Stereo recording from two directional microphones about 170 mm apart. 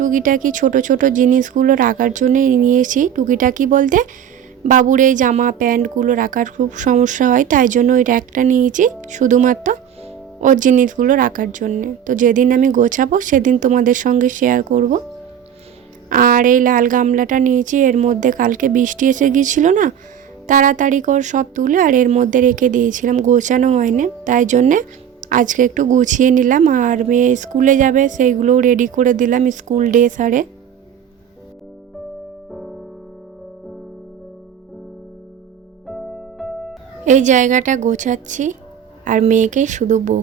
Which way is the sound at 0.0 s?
50° right (ahead or behind).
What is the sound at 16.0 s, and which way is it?
Speech, 55° right (ahead or behind).